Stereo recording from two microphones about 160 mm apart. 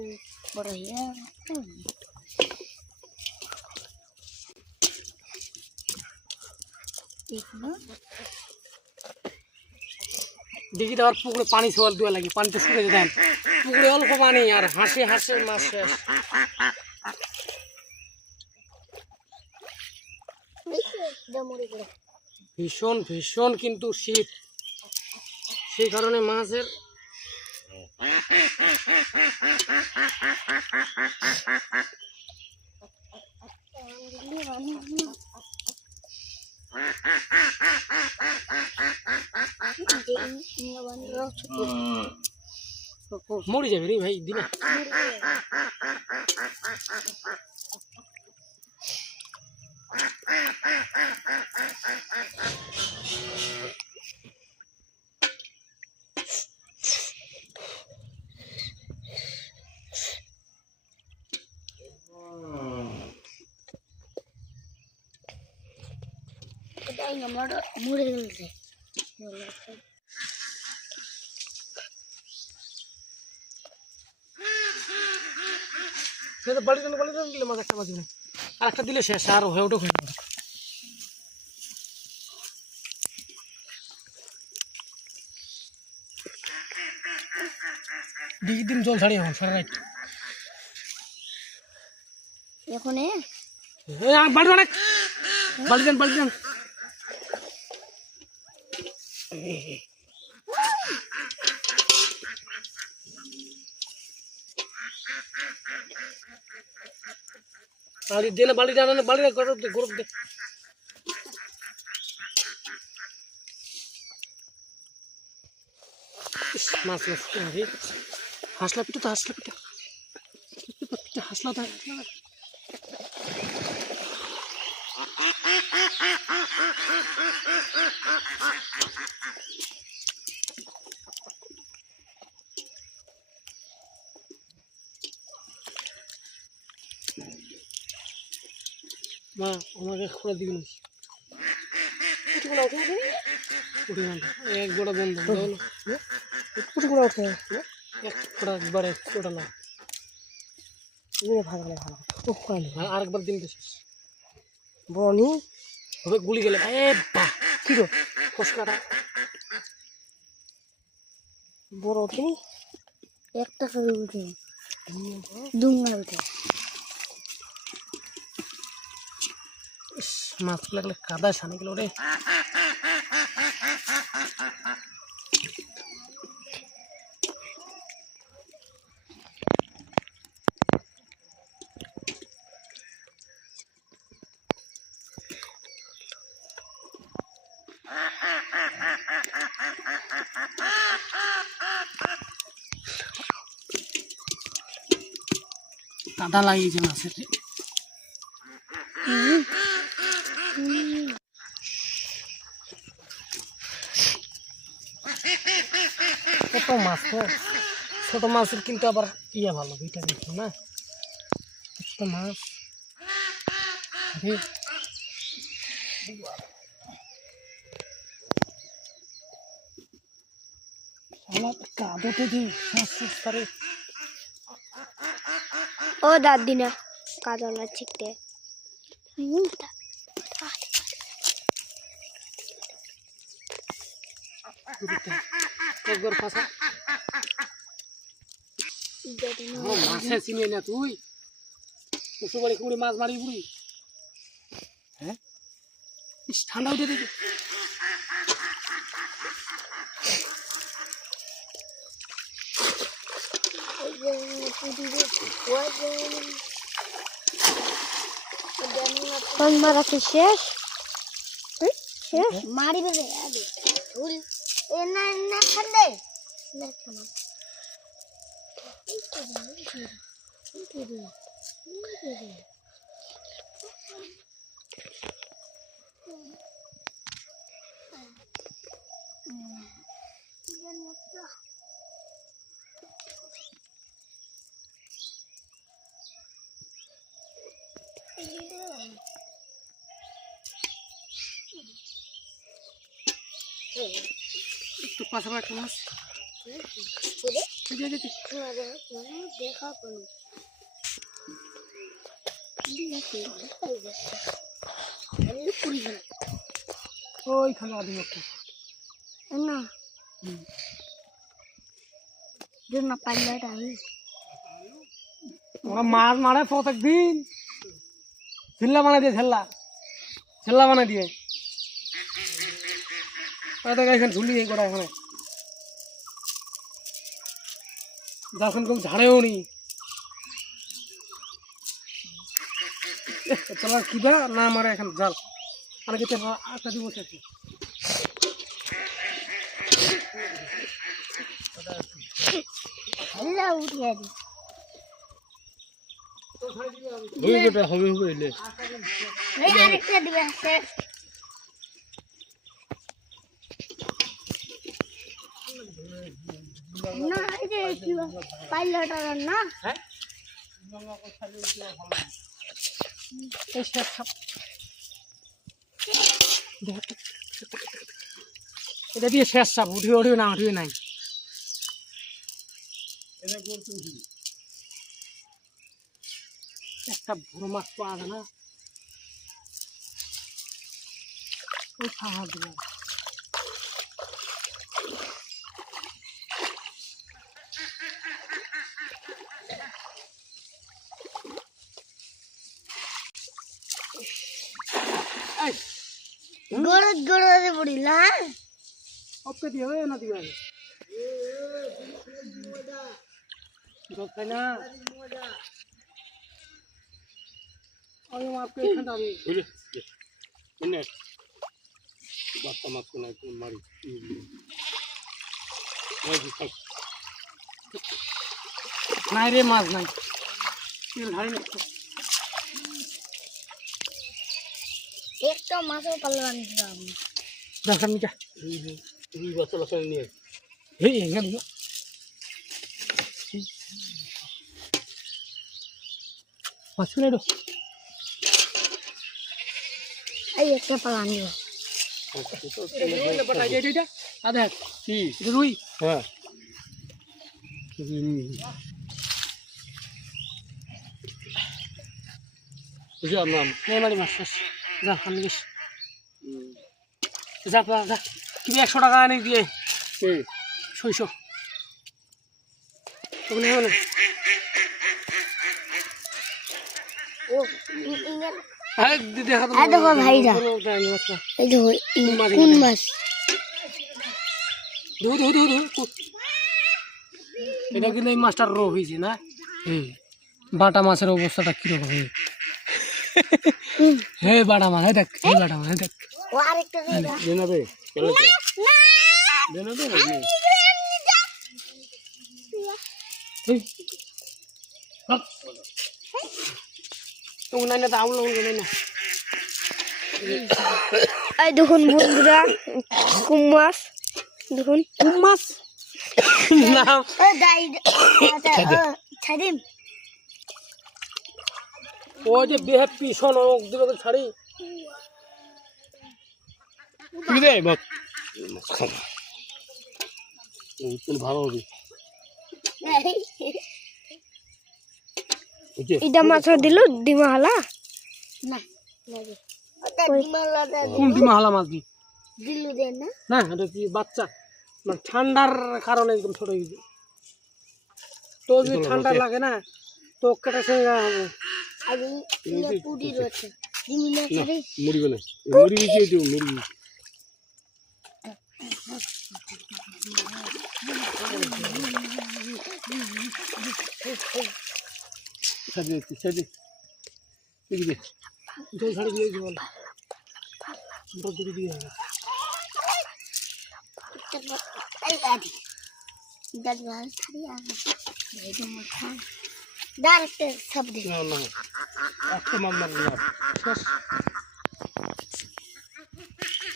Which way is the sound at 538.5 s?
20° left (ahead or behind).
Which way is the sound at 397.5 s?
90° left.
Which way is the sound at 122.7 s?
65° right (ahead or behind).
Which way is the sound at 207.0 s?
60° right (ahead or behind).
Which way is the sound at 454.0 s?
40° left (ahead or behind).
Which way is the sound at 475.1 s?
70° left (ahead or behind).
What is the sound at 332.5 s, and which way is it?
Frog, 60° right (ahead or behind).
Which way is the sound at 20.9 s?
35° right (ahead or behind).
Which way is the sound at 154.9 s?
60° left (ahead or behind).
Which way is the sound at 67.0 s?
40° left (ahead or behind).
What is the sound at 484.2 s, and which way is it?
Speech, 40° left (ahead or behind).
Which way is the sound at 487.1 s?
30° right (ahead or behind).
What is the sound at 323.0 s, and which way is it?
Fowl, 70° right (ahead or behind).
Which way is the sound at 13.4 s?
55° right (ahead or behind).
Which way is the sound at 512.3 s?
25° right (ahead or behind).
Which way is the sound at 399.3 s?
5° left (ahead or behind).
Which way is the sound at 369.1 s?
10° left (ahead or behind).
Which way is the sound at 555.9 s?
55° left (ahead or behind).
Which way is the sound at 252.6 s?
25° right (ahead or behind).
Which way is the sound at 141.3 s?
40° right (ahead or behind).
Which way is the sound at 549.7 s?
5° right (ahead or behind).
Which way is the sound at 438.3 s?
15° right (ahead or behind).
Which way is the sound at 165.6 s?
70° right (ahead or behind).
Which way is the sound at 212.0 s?
5° left (ahead or behind).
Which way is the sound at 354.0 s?
20° left (ahead or behind).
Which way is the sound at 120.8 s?
10° left (ahead or behind).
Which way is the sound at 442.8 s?
55° right (ahead or behind).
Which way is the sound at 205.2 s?
55° right (ahead or behind).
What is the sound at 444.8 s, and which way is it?
Speech, 40° left (ahead or behind).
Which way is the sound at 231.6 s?
65° left (ahead or behind).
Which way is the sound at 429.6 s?
55° left (ahead or behind).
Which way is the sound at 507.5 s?
70° left (ahead or behind).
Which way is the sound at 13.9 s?
70° left (ahead or behind).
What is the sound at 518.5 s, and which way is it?
Speech, 65° left (ahead or behind).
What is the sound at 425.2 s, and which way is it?
Speech, 15° left (ahead or behind).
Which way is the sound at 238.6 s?
10° right (ahead or behind).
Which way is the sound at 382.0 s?
15° left (ahead or behind).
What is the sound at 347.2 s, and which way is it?
Speech, 90° left.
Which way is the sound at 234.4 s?
10° right (ahead or behind).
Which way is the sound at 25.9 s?
10° left (ahead or behind).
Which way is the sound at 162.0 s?
50° left (ahead or behind).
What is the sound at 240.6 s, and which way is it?
Speech, 20° right (ahead or behind).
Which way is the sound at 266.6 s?
15° left (ahead or behind).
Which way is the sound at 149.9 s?
25° left (ahead or behind).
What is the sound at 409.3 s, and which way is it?
Speech, 55° right (ahead or behind).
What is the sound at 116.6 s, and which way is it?
Speech, 10° right (ahead or behind).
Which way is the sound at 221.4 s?
60° right (ahead or behind).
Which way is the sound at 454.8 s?
35° left (ahead or behind).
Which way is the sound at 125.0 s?
40° left (ahead or behind).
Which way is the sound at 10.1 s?
20° left (ahead or behind).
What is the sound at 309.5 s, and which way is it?
Speech, 10° left (ahead or behind).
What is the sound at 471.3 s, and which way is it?
Speech, 65° left (ahead or behind).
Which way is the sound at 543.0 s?
85° left.